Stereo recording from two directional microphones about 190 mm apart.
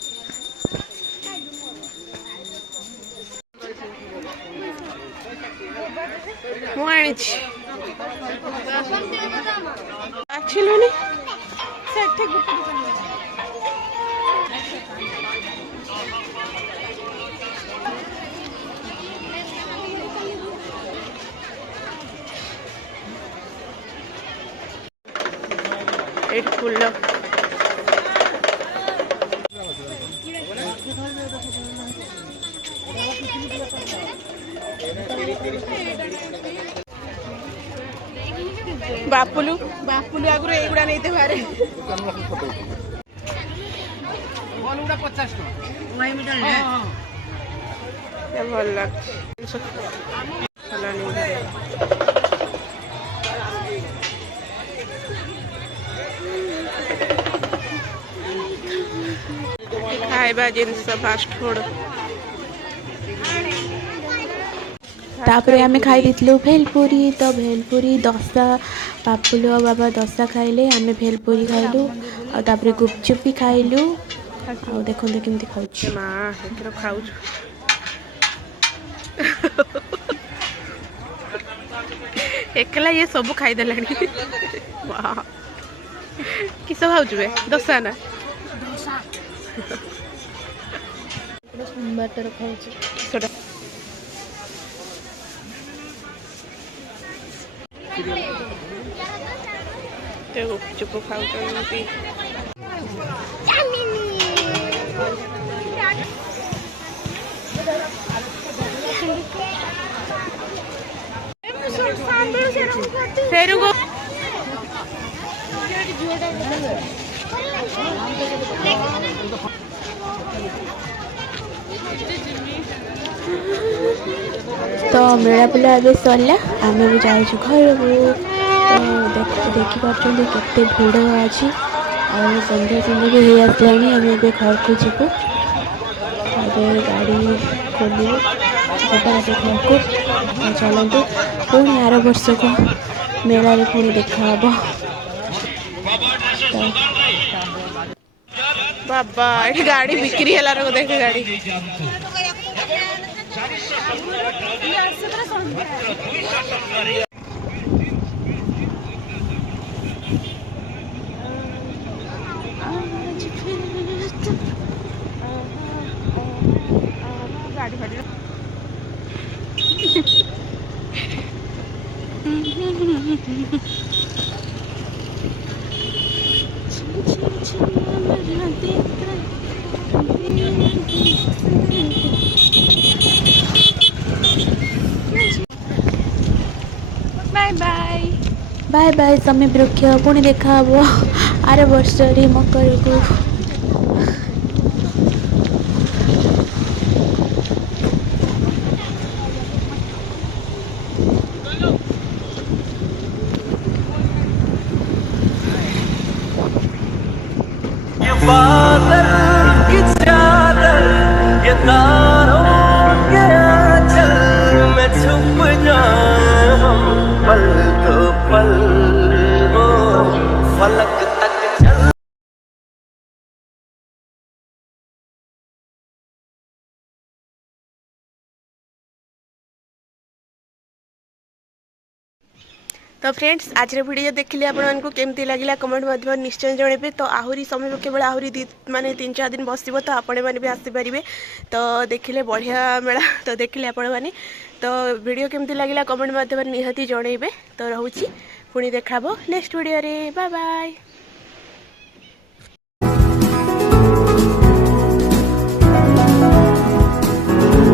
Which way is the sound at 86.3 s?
Centre (ahead or behind).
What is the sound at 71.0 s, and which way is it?
Speech, 50° right (ahead or behind).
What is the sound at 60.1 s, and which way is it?
A man's voice, centre (ahead or behind).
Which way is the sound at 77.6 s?
70° left (ahead or behind).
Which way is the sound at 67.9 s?
50° right (ahead or behind).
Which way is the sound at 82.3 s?
Centre (ahead or behind).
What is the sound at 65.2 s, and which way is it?
A woman's voice, 50° right (ahead or behind).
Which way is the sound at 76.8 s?
Centre (ahead or behind).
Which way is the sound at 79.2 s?
Centre (ahead or behind).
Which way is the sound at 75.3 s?
45° right (ahead or behind).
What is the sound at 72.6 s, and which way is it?
Speech, 45° right (ahead or behind).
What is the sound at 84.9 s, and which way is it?
Speech, centre (ahead or behind).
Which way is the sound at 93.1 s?
Centre (ahead or behind).